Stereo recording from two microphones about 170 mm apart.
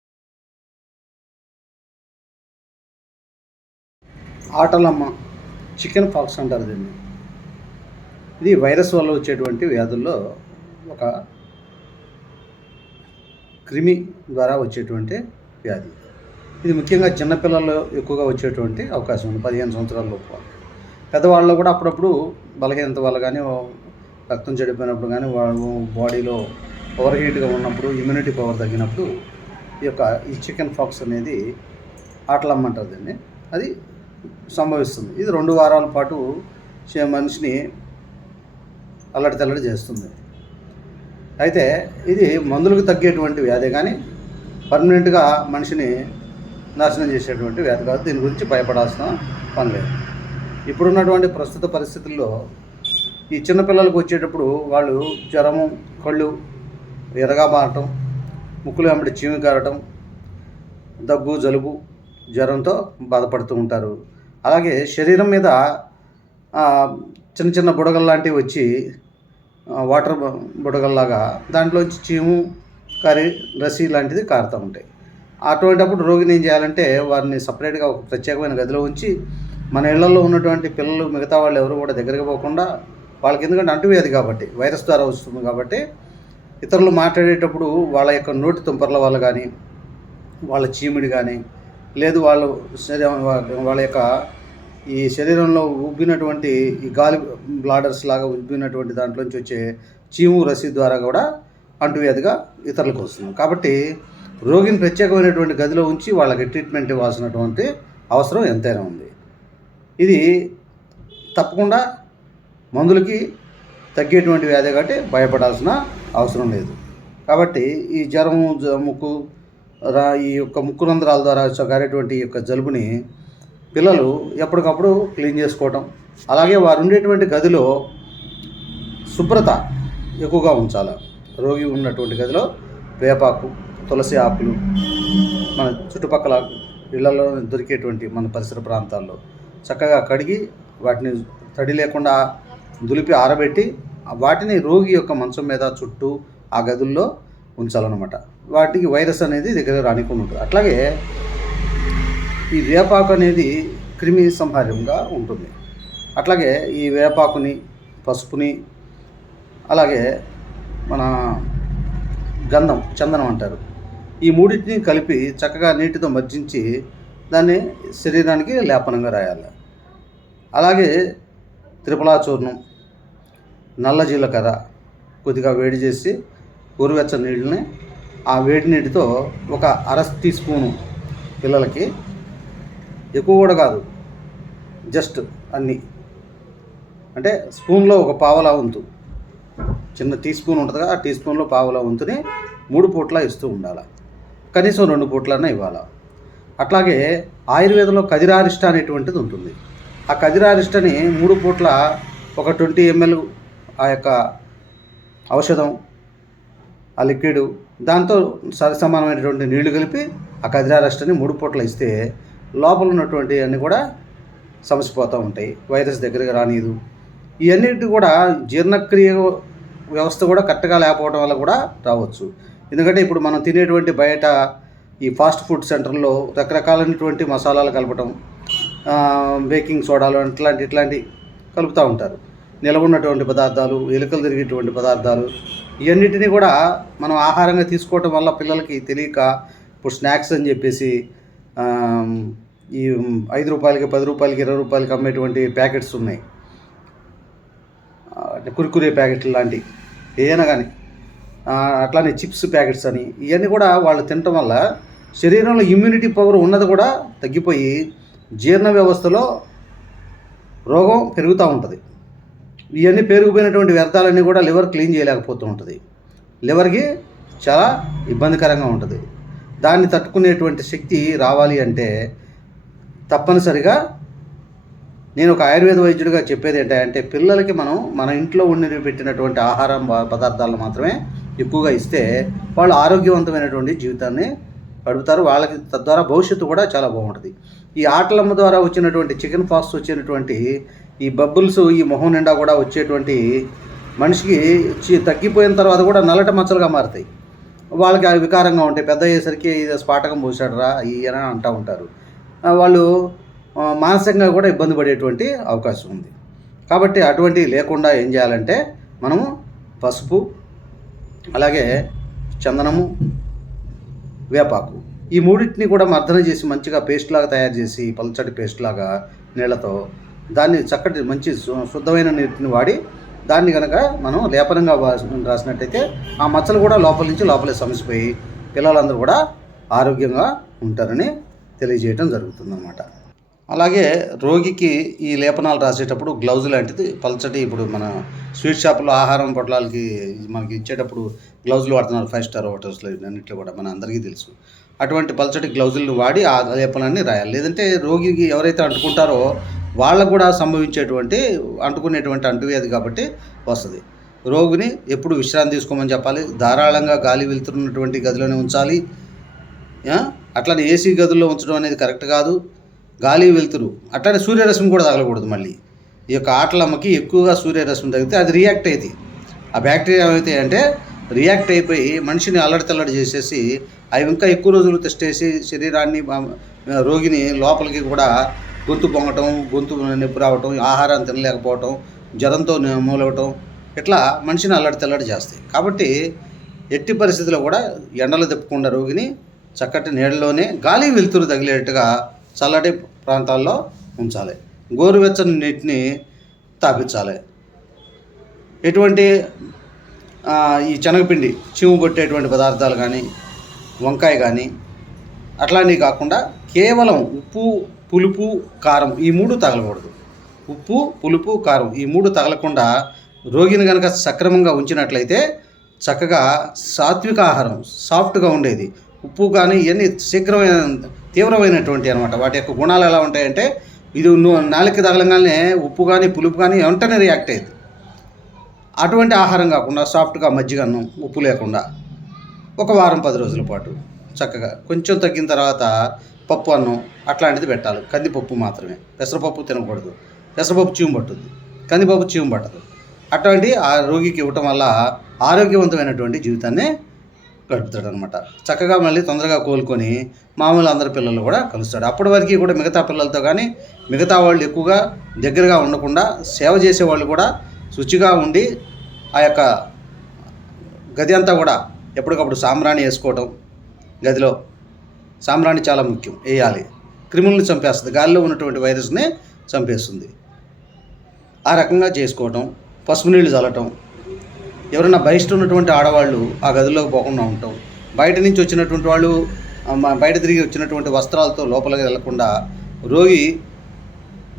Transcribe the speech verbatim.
ఆటలమ్మ, chicken pox అంటారు దీన్ని. ఇది వైరస్ వల్ల వచ్చేటువంటి వ్యాధుల్లో ఒక క్రిమి ద్వారా వచ్చేటువంటి వ్యాధి. ఇది ముఖ్యంగా చిన్నపిల్లల్లో ఎక్కువగా వచ్చేటువంటి అవకాశం ఉంది, పదిహేను సంవత్సరాల లోపు. పెద్దవాళ్ళు కూడా అప్పుడప్పుడు బలహీనత వల్ల కానీ, రక్తం చెడిపోయినప్పుడు కానీ, వాళ్ళు బాడీలో ఓవర్ హీట్గా ఉన్నప్పుడు, ఇమ్యూనిటీ పవర్ తగ్గినప్పుడు ఈ యొక్క ఈ చికెన్ పాక్స్ అనేది ఆటలమ్మంటారు దీన్ని, అది సంభవిస్తుంది. ఇది రెండు వారాల పాటు మనిషిని అల్లడి తెల్లడి చేస్తుంది. అయితే ఇది మందులకు తగ్గేటువంటి వ్యాధి కానీ పర్మనెంట్గా మనిషిని నాశనం చేసేటువంటి వ్యాధి కాదు. దీని గురించి భయపడాల్సిన పని లేదు. ఇప్పుడున్నటువంటి ప్రస్తుత పరిస్థితుల్లో ఈ చిన్నపిల్లలకు వచ్చేటప్పుడు వాళ్ళు జ్వరము, కళ్ళు ఎర్రగా మారటం, ముక్కులు వెంబడి చీమి కారటం, దగ్గు, జలుబు, జ్వరంతో బాధపడుతూ ఉంటారు. అలాగే శరీరం మీద చిన్న చిన్న బుడగలు లాంటివి వచ్చి, వాటర్ బుడగల్లాగా దాంట్లోంచి చీము, కరి, రసి లాంటిది కారుతూ ఉంటాయి. అటువంటిప్పుడు రోగిని ఏం చేయాలంటే వారిని సపరేట్గా ఒక ప్రత్యేకమైన గదిలో ఉంచి, మన ఇళ్లలో ఉన్నటువంటి పిల్లలు మిగతా వాళ్ళు ఎవరు కూడా దగ్గరికి పోకుండా, వాళ్ళకి ఎందుకంటే అంటువ్యాధి కాబట్టి, వైరస్ ద్వారా వస్తుంది కాబట్టి, ఇతరులు మాట్లాడేటప్పుడు వాళ్ళ యొక్క నోటి తుంపర్ల వల్ల కానీ, వాళ్ళ చీమిడి కానీ, లేదు వాళ్ళు శరీరం వాళ్ళ యొక్క ఈ శరీరంలో ఉబ్బినటువంటి ఈ గాలి బ్లాడర్స్ లాగా ఉబ్బినటువంటి దాంట్లోంచి వచ్చే చీము, రసి ద్వారా కూడా అంటువ్యాధిగా ఇతరులకు వస్తుంది. కాబట్టి రోగిని ప్రత్యేకమైనటువంటి గదిలో ఉంచి వాళ్ళకి ట్రీట్మెంట్ ఇవ్వాల్సినటువంటి అవసరం ఎంతైనా ఉంది. ఇది తప్పకుండా మందులకి తగ్గేటువంటి వ్యాధి కాబట్టి భయపడాల్సిన అవసరం లేదు. కాబట్టి ఈ జ్వరము, ముక్కు రా ఈ యొక్క ముక్కు రంధ్రాల ద్వారా కారేటువంటి ఈ యొక్క జలుబుని పిల్లలు ఎప్పటికప్పుడు క్లీన్ చేసుకోవటం, అలాగే వారు ఉండేటువంటి గదిలో శుభ్రత ఎక్కువగా ఉంచాలి. రోగి ఉన్నటువంటి గదిలో వేపాకు, తులసి ఆకులు, మన చుట్టుపక్కల ఇళ్లలో దొరికేటువంటి మన పరిసర ప్రాంతాల్లో చక్కగా కడిగి వాటిని తడి లేకుండా దులిపి ఆరబెట్టి వాటిని రోగి యొక్క మంచం మీద చుట్టూ ఆ గదుల్లో ఉంచాలన్నమాట. వాటికి వైరస్ అనేది దగ్గర రానికుండా ఉంటుంది. అట్లాగే ఈ వేపాకు అనేది క్రిమి సంహారంగా ఉంటుంది. అట్లాగే ఈ వేపాకుని, పసుపుని, అలాగే మన గంధం, చందనం అంటారు, ఈ మూడింటిని కలిపి చక్కగా నీటితో మర్జించి దాన్ని శరీరానికి లేపనంగా రాయాలి. అలాగే త్రిఫలా చూర్ణం, నల్ల జీలకర్ర కొద్దిగా వేడి చేసి గోరువెచ్చని నీళ్ళని ఆ వేడి నీటితో ఒక అర టీ స్పూను పిల్లలకి, ఎక్కువ కూడా కాదు, జస్ట్ అన్నీ అంటే స్పూన్లో ఒక పావలా వంతు, చిన్న టీ స్పూన్ ఉంటుంది కదా, ఆ టీ స్పూన్లో పావలా వంతుని మూడు పూట్ల ఇస్తూ ఉండాలి. కనీసం రెండు పూట్లన్నా ఇవ్వాలి. అట్లాగే ఆయుర్వేదంలో కదిరారిష్ట అనేటువంటిది ఉంటుంది. ఆ కదిరారిష్టని మూడు పూట్ల ఒక ట్వంటీ ఎంఎల్ ఆ యొక్క ఔషధం, ఆ లిక్విడ్, దాంతో సరిసమానమైనటువంటి నీళ్లు కలిపి ఆ కదిరారిష్టని మూడు పూట్ల ఇస్తే లోపల ఉన్నటువంటి అన్నీ కూడా సమసిపోతూ ఉంటాయి, వైరస్ దగ్గరికి రానిదు. ఇవన్నిటి కూడా జీర్ణక్రియ వ్యవస్థ కూడా కరెక్ట్గా లేకపోవడం వల్ల కూడా రావచ్చు. ఎందుకంటే ఇప్పుడు మనం తినేటువంటి బయట ఈ ఫాస్ట్ ఫుడ్ సెంటర్లో రకరకాలైనటువంటి మసాలాలు కలపటం, బేకింగ్ సోడాలు ఇట్లాంటి ఇట్లాంటి కలుపుతూ ఉంటారు. నిలవ ఉన్నటువంటి పదార్థాలు, ఎలుకలు తిరిగేటువంటి పదార్థాలు, ఇవన్నిటినీ కూడా మనం ఆహారంగా తీసుకోవటం వల్ల పిల్లలకి తెలియక ఇప్పుడు స్నాక్స్ అని చెప్పేసి ఈ ఐదు రూపాయలకి, పది రూపాయలకి, ఇరవై రూపాయలకి అమ్మేటువంటి ప్యాకెట్స్ ఉన్నాయి. కుర్కురే ప్యాకెట్లు లాంటివి ఏదైనా కానీ, అట్లానే చిప్స్ ప్యాకెట్స్ అని, ఇవన్నీ కూడా వాళ్ళు తినటం వల్ల శరీరంలో ఇమ్యూనిటీ పవర్ ఉన్నది కూడా తగ్గిపోయి జీర్ణ వ్యవస్థలో రోగం పెరుగుతూ ఉంటుంది. ఇవన్నీ పెరిగిపోయినటువంటి వ్యర్థాలన్నీ కూడా లివర్ క్లీన్ చేయలేకపోతూ ఉంటుంది. లివర్కి చాలా ఇబ్బందికరంగా ఉంటుంది. దాన్ని తట్టుకునేటువంటి శక్తి రావాలి అంటే తప్పనిసరిగా నేను ఒక ఆయుర్వేద వైద్యుడిగా చెప్పేది ఏంటంటే, పిల్లలకి మనం మన ఇంట్లో ఉండి పెట్టినటువంటి ఆహారం పదార్థాలను మాత్రమే ఎక్కువగా ఇస్తే వాళ్ళు ఆరోగ్యవంతమైనటువంటి జీవితాన్ని గడుపుతారు. వాళ్ళకి తద్వారా భవిష్యత్తు కూడా చాలా బాగుంటుంది. ఈ ఆటలమ్మ ద్వారా వచ్చినటువంటి చికెన్ పాక్స్ వచ్చినటువంటి ఈ బబుల్స్ ఈ మొహం నిండా కూడా వచ్చేటువంటి మనిషికి తగ్గిపోయిన తర్వాత కూడా నల్లట మచ్చలుగా మారుతాయి. వాళ్ళకి అవి వికారంగా ఉంటాయి. పెద్ద అయ్యేసరికి ఇది స్పాటకం పోసాడరా ఈయన అంటూ ఉంటారు. వాళ్ళు మానసికంగా కూడా ఇబ్బంది పడేటువంటి అవకాశం ఉంది. కాబట్టి అటువంటివి లేకుండా ఏం చేయాలంటే మనము పసుపు, అలాగే చందనము, వేపాకు ఈ మూడింటిని కూడా మర్దన చేసి మంచిగా పేస్ట్ లాగా తయారు చేసి పల్చటి పేస్ట్ లాగా నీళ్ళతో దాన్ని చక్కటి మంచి శుద్ధమైన నీటిని వాడి దాన్ని కనుక మనం లేపనంగా రాసినట్టయితే ఆ మచ్చలు కూడా లోపల నుంచి లోపలే సమసిపోయి పిల్లలందరూ కూడా ఆరోగ్యంగా ఉంటారని తెలియజేయడం జరుగుతుందన్నమాట. అలాగే రోగికి ఈ లేపనాలు రాసేటప్పుడు గ్లౌజ్ లాంటిది పల్చటి, ఇప్పుడు మన స్వీట్ షాపులో ఆహారం పొట్లాలకి మనకి ఇచ్చేటప్పుడు గ్లౌజులు వాడుతున్నారు ఫైవ్ స్టార్ హోటల్స్లో, అన్నింటిలో కూడా మన అందరికీ తెలుసు. అటువంటి పల్చటి గ్లౌజులను వాడి ఆ లేపనాన్ని రాయాలి. లేదంటే రోగికి ఎవరైతే అంటుకుంటారో వాళ్ళకు కూడా సంభవించేటువంటి అంటుకునేటువంటి అంటువ్యాధి కాబట్టి వస్తుంది. రోగిని ఎప్పుడు విశ్రాంతి తీసుకోమని చెప్పాలి. ధారాళంగా గాలి వెళ్తున్నటువంటి గదిలోనే ఉంచాలి. అట్లానే ఏసీ గదుల్లో ఉంచడం అనేది కరెక్ట్ కాదు. గాలి వెళ్తురు అట్లానే సూర్యరశ్మి కూడా తగలకూడదు. మళ్ళీ ఈ యొక్క ఆటలమ్మకి ఎక్కువగా సూర్యరశ్మి తగిలితే అది రియాక్ట్ అవుతాయి. ఆ బ్యాక్టీరియా ఏమవుతాయి అంటే రియాక్ట్ అయిపోయి మనిషిని అల్లడి తెల్లడి చేసేసి అవి ఇంకా ఎక్కువ రోజులు తెస్టేసి శరీరాన్ని రోగిని లోపలికి కూడా గొంతు పొంగటం, గొంతు నొప్పి రావటం, ఆహారం తినలేకపోవటం, జ్వరంతో మూలవటం, ఇట్లా మనిషిని అల్లడి తెల్లడి చేస్తాయి. కాబట్టి ఎట్టి పరిస్థితుల్లో కూడా ఎండలు తిప్పకుండా రోగిని చక్కటి నీళ్ళలోనే గాలి వెలుతురు తగిలేట్టుగా చల్లటి ప్రాంతాల్లో ఉంచాలి. గోరువెచ్చని నీటిని తాపించాలి. ఎటువంటి ఈ శనగపిండి చీము కొట్టేటువంటి పదార్థాలు కానీ, వంకాయ కానీ అట్లాంటివి కాకుండా కేవలం ఉప్పు, పులుపు, కారం ఈ మూడు తగలకూడదు. ఉప్పు, పులుపు, కారం ఈ మూడు తగలకుండా రోగిని కనుక సక్రమంగా ఉంచినట్లయితే చక్కగా సాత్విక ఆహారం సాఫ్ట్గా ఉండేది. ఉప్పు కానీ ఇవన్నీ శీఘ్రమైన తీవ్రమైనటువంటి అనమాట. వాటి యొక్క గుణాలు ఎలా ఉంటాయంటే ఇది నాలుక తగలంగానే ఉప్పు కానీ పులుపు కానీ వెంటనే రియాక్ట్ అయ్యేది. అటువంటి ఆహారం కాకుండా సాఫ్ట్గా మజ్జిగన్నం ఉప్పు లేకుండా ఒక వారం పది రోజుల పాటు చక్కగా కొంచెం తగ్గిన తర్వాత పప్పు అన్నం అట్లాంటిది పెట్టాలి. కందిపప్పు మాత్రమే, పెసరపప్పు తినకూడదు. పెసరపప్పు చీము పట్టుద్ది, కందిపప్పు చీము పట్టదు. అటువంటి ఆ రోగికి ఇవ్వటం వల్ల ఆరోగ్యవంతమైనటువంటి జీవితాన్ని గడుపుతాడు అనమాట. చక్కగా మళ్ళీ తొందరగా కోలుకొని మామూలు అందరి పిల్లలు కూడా కలుస్తాడు. అప్పటి వరకు కూడా మిగతా పిల్లలతో కానీ మిగతా వాళ్ళు ఎక్కువగా దగ్గరగా ఉండకుండా సేవ చేసేవాళ్ళు కూడా శుచిగా ఉండి ఆ యొక్క గది అంతా కూడా ఎప్పటికప్పుడు సాంబ్రాణి వేసుకోవటం. గదిలో సాంబ్రాణి చాలా ముఖ్యం, వేయాలి. క్రిములను చంపేస్తుంది, గాలిలో ఉన్నటువంటి వైరస్ని చంపేస్తుంది. ఆ రకంగా చేసుకోవటం, పసుపు నీళ్ళు చల్లటం, ఎవరైనా బయట ఉన్నటువంటి ఆడవాళ్ళు ఆ గదిలోకి పోకుండా ఉండటం, బయట నుంచి వచ్చినటువంటి వాళ్ళు బయట తిరిగి వచ్చినటువంటి వస్త్రాలతో లోపలికి వెళ్లకుండా రోగి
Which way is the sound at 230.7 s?
15° left (ahead or behind).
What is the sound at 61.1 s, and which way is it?
Speech, 15° left (ahead or behind).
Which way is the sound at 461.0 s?
10° left (ahead or behind).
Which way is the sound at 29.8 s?
15° left (ahead or behind).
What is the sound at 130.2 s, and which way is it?
A man's voice, 15° left (ahead or behind).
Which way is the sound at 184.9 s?
15° left (ahead or behind).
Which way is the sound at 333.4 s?
5° left (ahead or behind).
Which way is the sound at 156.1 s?
10° left (ahead or behind).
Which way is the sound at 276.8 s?
15° left (ahead or behind).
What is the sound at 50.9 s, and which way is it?
Speech, 15° left (ahead or behind).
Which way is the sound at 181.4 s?
15° left (ahead or behind).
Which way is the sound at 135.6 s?
15° left (ahead or behind).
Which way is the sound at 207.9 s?
15° left (ahead or behind).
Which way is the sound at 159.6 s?
15° left (ahead or behind).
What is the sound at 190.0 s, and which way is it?
A man's voice, 15° left (ahead or behind).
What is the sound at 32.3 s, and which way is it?
A man's voice, 15° left (ahead or behind).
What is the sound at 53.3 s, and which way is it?
Speech, 20° left (ahead or behind).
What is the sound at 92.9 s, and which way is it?
Speech, 10° left (ahead or behind).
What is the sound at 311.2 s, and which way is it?
Speech, 15° left (ahead or behind).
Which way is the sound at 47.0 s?
15° left (ahead or behind).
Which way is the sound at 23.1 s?
15° left (ahead or behind).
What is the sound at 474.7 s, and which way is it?
A man's voice, 5° left (ahead or behind).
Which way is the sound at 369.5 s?
5° left (ahead or behind).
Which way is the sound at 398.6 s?
5° left (ahead or behind).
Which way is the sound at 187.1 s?
15° left (ahead or behind).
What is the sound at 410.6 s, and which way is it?
A man's voice, 10° left (ahead or behind).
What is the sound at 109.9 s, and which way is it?
Speech, 15° left (ahead or behind).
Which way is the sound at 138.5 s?
10° left (ahead or behind).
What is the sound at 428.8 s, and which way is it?
Speech, 5° left (ahead or behind).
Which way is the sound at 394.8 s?
10° left (ahead or behind).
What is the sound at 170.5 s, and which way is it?
A man's voice, 15° left (ahead or behind).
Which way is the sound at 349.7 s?
5° left (ahead or behind).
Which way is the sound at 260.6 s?
15° left (ahead or behind).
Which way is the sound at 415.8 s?
5° left (ahead or behind).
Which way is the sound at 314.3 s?
15° left (ahead or behind).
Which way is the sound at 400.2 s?
5° left (ahead or behind).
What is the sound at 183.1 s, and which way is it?
A man's voice, 15° left (ahead or behind).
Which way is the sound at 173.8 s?
15° left (ahead or behind).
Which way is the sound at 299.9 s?
15° left (ahead or behind).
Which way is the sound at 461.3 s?
5° left (ahead or behind).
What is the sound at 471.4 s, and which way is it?
Speech, 5° left (ahead or behind).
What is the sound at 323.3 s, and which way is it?
Speech, 10° left (ahead or behind).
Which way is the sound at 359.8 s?
5° left (ahead or behind).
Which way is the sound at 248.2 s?
15° left (ahead or behind).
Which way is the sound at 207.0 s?
15° left (ahead or behind).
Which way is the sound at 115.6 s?
10° left (ahead or behind).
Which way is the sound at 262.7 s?
15° left (ahead or behind).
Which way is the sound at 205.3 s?
15° left (ahead or behind).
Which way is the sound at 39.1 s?
15° left (ahead or behind).